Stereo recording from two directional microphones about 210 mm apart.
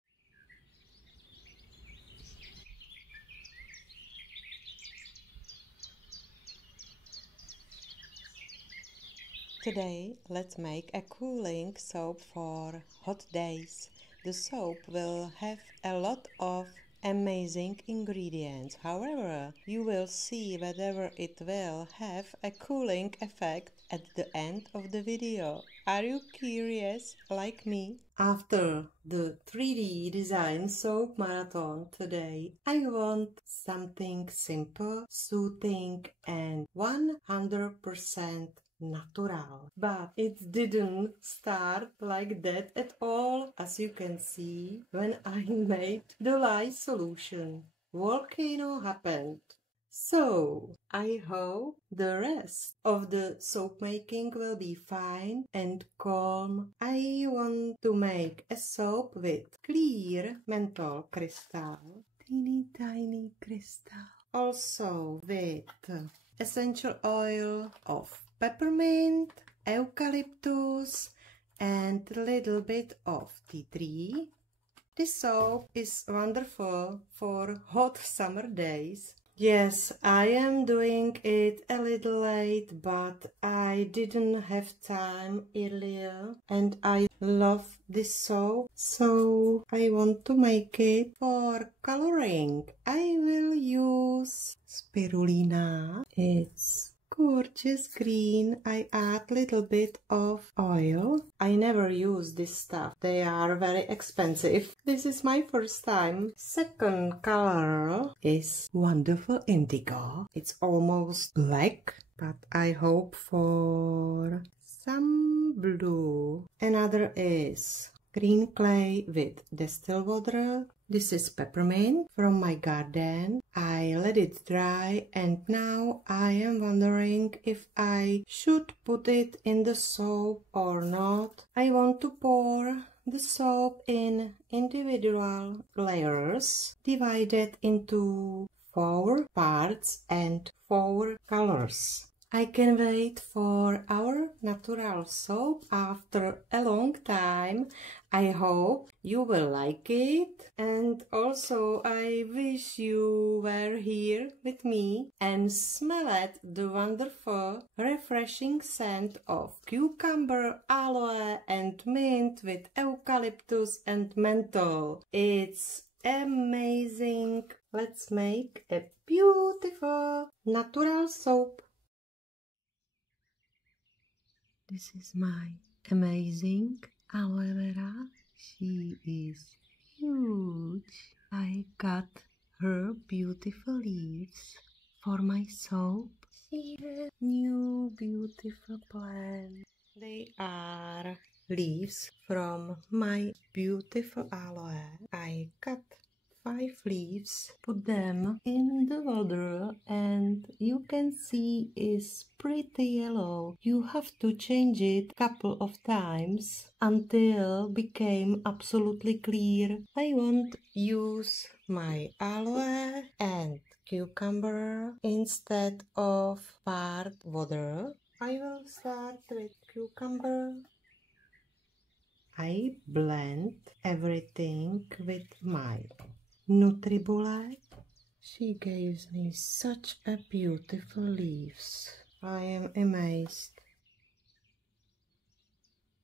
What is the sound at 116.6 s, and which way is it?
Speech, 35° right (ahead or behind).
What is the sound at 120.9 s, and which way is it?
Speech, 50° right (ahead or behind).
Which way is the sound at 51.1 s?
5° left (ahead or behind).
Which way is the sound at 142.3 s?
35° right (ahead or behind).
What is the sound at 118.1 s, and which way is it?
Speech, 35° right (ahead or behind).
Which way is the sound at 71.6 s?
40° right (ahead or behind).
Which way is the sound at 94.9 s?
40° right (ahead or behind).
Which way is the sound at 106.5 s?
Centre (ahead or behind).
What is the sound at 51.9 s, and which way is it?
Speech, 20° right (ahead or behind).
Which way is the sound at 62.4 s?
50° right (ahead or behind).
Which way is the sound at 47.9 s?
25° right (ahead or behind).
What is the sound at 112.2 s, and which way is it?
Speech, 50° right (ahead or behind).